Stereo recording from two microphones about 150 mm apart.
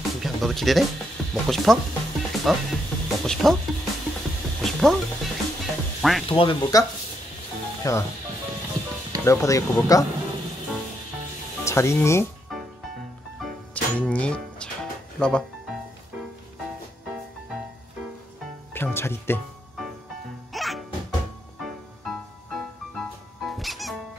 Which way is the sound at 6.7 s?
25° left (ahead or behind).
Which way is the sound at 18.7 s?
15° left (ahead or behind).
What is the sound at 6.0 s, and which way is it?
Speech, centre (ahead or behind).